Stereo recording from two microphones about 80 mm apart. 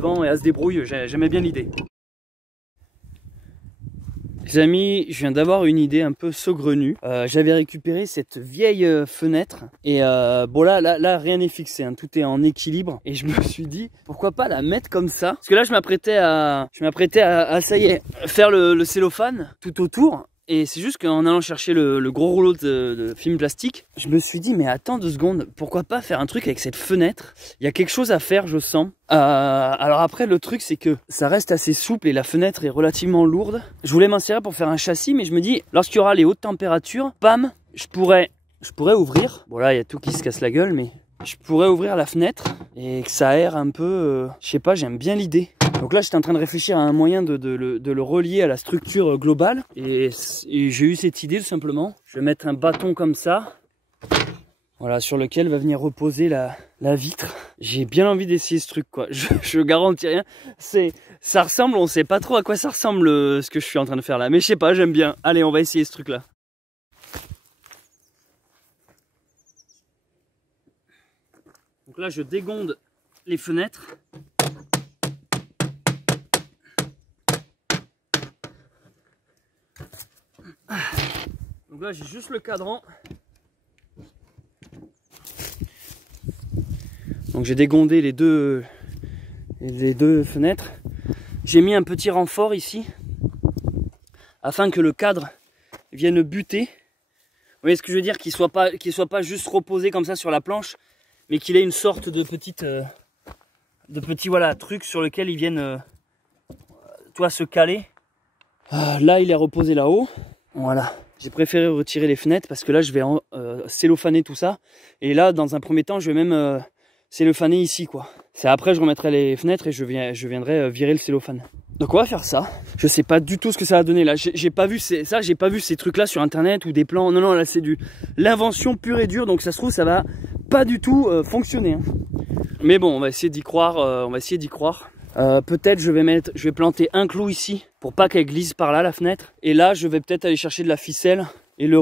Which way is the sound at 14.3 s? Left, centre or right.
Right.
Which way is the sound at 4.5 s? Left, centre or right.
Centre.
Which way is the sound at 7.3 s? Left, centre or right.
Right.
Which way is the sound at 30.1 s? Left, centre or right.
Right.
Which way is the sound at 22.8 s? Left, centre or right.
Right.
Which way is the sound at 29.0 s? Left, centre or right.
Centre.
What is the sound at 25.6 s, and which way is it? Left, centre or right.
Speech, centre.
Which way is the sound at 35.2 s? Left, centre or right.
Left.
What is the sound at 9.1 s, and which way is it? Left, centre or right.
Speech, centre.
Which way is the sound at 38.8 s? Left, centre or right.
Left.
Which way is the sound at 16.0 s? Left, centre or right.
Centre.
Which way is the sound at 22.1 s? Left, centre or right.
Centre.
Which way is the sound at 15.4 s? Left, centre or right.
Left.